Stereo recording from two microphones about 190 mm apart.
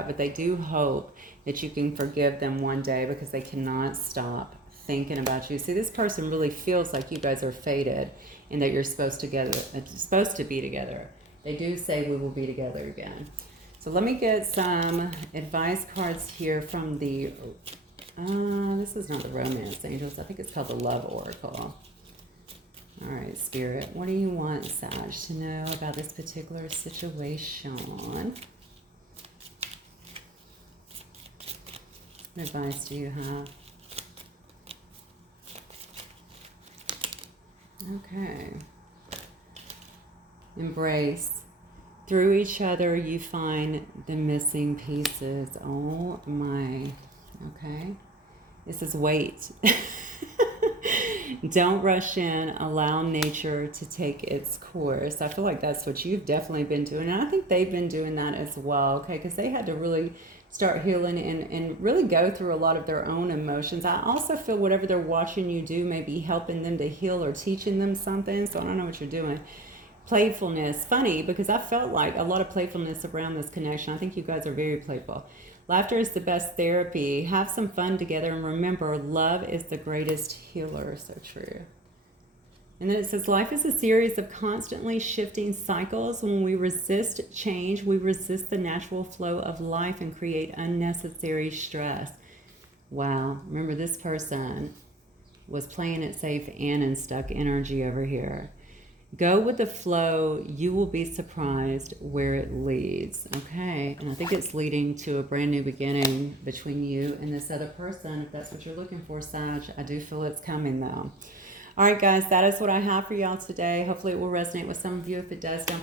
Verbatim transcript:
But they do hope that you can forgive them one day because they cannot stop thinking about you. See, this person really feels like you guys are fated and that you're supposed to together, supposed to be together. They do say we will be together again. So let me get some advice cards here from the, uh, this is not the Romance Angels. I think it's called the Love Oracle. All right, Spirit, what do you want, Sag, to know about this particular situation? What advice do you have? Okay. Embrace. Through each other, you find the missing pieces. Oh, my. Okay. This is wait. Don't rush in. Allow nature to take its course. I feel like that's what you've definitely been doing. And I think they've been doing that as well, okay? Because they had to really start healing and, and really go through a lot of their own emotions. I also feel whatever they're watching you do may be helping them to heal or teaching them something. So I don't know what you're doing. Playfulness. Funny, because I felt like a lot of playfulness around this connection. I think you guys are very playful. Laughter is the best therapy. Have some fun together. And remember, love is the greatest healer. So true. And then it says, life is a series of constantly shifting cycles. When we resist change, we resist the natural flow of life and create unnecessary stress. Wow. Remember, this person was playing it safe and in stuck energy over here. Go with the flow. You will be surprised where it leads. Okay. And I think it's leading to a brand new beginning between you and this other person. If that's what you're looking for, Sag, I do feel it's coming though. All right, guys, that is what I have for y'all today. Hopefully it will resonate with some of you. If it does, don't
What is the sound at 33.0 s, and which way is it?
Speech, 50° right (ahead or behind).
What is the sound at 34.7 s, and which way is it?
Scissors, 30° right (ahead or behind).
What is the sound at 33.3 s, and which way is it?
Shuffling cards, 30° right (ahead or behind).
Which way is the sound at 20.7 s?
35° right (ahead or behind).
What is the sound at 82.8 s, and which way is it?
Speech, 50° right (ahead or behind).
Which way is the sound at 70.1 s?
45° right (ahead or behind).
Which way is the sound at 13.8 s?
50° right (ahead or behind).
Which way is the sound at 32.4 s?
35° right (ahead or behind).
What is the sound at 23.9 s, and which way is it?
Speech, 45° right (ahead or behind).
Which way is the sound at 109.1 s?
45° right (ahead or behind).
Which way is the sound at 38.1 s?
50° right (ahead or behind).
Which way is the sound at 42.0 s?
45° right (ahead or behind).